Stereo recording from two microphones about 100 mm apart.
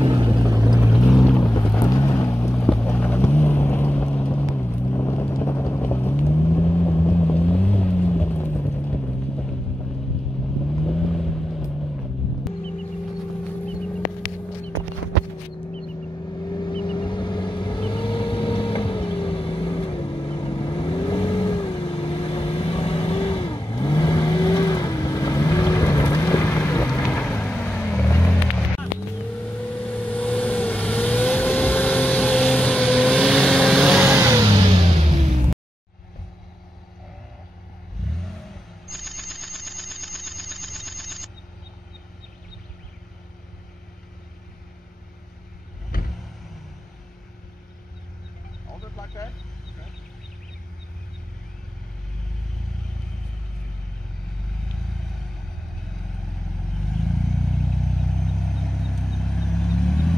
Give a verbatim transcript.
Like that? Okay.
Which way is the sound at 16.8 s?
55° left (ahead or behind).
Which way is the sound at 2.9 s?
20° left (ahead or behind).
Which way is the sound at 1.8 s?
35° left (ahead or behind).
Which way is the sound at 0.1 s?
35° right (ahead or behind).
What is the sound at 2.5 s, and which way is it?
Vehicle, 10° left (ahead or behind).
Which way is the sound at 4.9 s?
25° left (ahead or behind).